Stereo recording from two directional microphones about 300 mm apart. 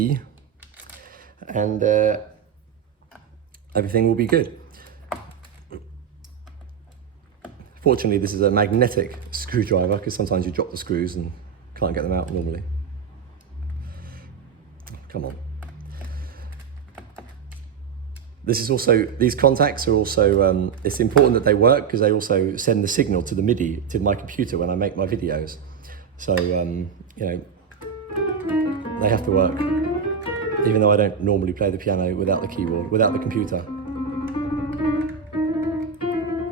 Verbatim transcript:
and uh, everything will be good. Fortunately, this is a magnetic screwdriver because sometimes you drop the screws and can't get them out normally. Come on. This is also, these contacts are also, um, it's important that they work because they also send the signal to the MIDI, to my computer when I make my videos. So, um, you know, they have to work, even though I don't normally play the piano without the keyboard, without the computer.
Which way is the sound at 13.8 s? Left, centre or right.
Right.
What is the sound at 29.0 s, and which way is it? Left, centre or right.
Speech, right.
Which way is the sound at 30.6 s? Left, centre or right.
Right.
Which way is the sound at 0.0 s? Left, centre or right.
Right.